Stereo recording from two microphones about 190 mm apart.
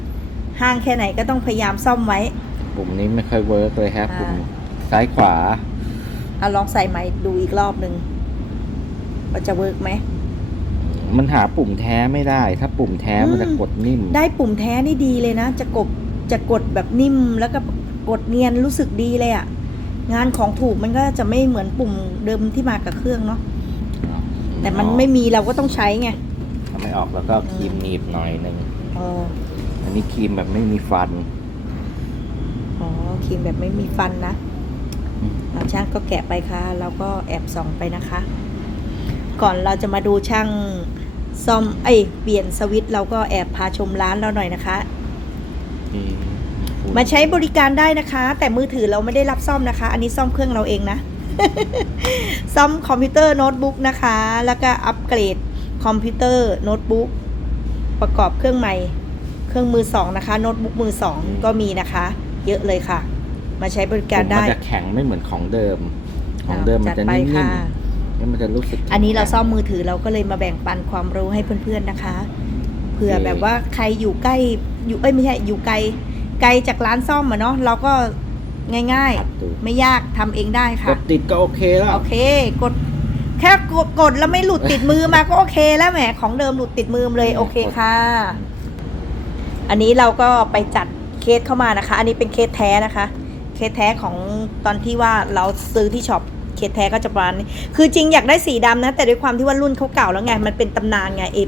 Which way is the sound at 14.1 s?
5° left (ahead or behind).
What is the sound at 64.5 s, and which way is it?
Speech, 35° right (ahead or behind).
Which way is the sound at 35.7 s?
10° left (ahead or behind).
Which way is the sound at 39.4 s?
5° left (ahead or behind).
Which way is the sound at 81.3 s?
25° right (ahead or behind).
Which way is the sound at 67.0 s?
5° left (ahead or behind).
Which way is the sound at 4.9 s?
30° right (ahead or behind).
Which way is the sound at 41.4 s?
5° left (ahead or behind).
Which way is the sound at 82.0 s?
Centre (ahead or behind).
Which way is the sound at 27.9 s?
45° right (ahead or behind).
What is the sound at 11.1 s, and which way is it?
Speech, 30° right (ahead or behind).